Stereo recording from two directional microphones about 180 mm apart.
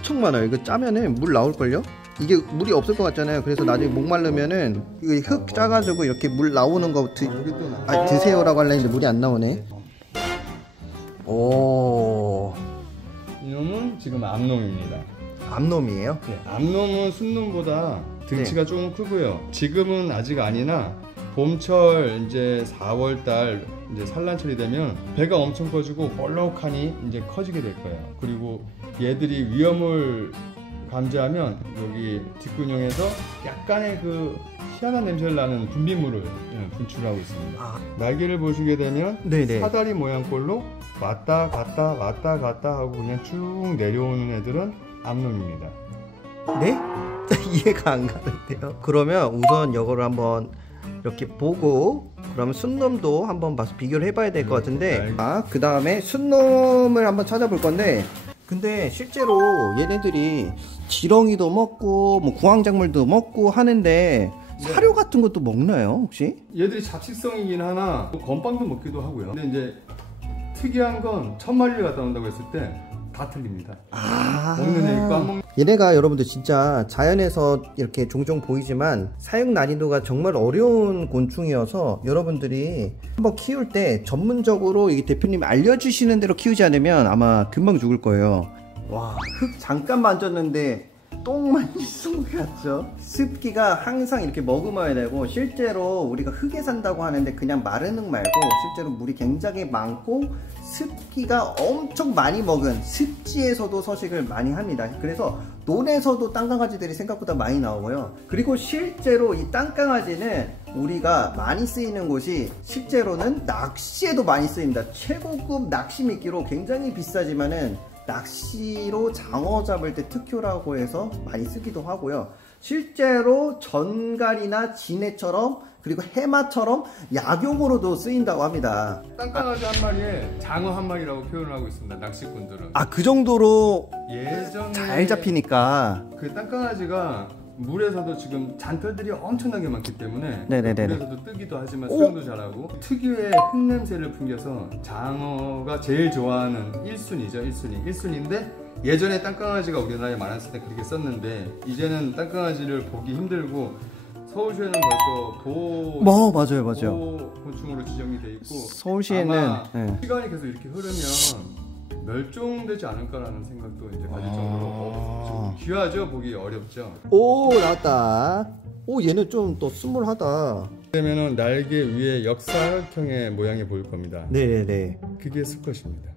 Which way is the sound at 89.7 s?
15° left (ahead or behind).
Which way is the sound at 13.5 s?
35° right (ahead or behind).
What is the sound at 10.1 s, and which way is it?
Music, centre (ahead or behind).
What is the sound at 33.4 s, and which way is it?
Speech, 40° right (ahead or behind).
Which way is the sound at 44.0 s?
45° left (ahead or behind).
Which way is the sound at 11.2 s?
30° left (ahead or behind).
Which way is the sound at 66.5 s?
5° left (ahead or behind).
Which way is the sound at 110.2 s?
10° left (ahead or behind).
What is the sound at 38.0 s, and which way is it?
Speech, 40° left (ahead or behind).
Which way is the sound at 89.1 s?
Centre (ahead or behind).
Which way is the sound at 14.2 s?
30° right (ahead or behind).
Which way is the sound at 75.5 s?
25° right (ahead or behind).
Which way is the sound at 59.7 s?
30° right (ahead or behind).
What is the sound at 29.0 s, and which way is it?
Speech, 40° right (ahead or behind).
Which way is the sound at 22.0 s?
40° right (ahead or behind).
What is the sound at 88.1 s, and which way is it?
Speech, 55° right (ahead or behind).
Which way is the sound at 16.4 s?
35° right (ahead or behind).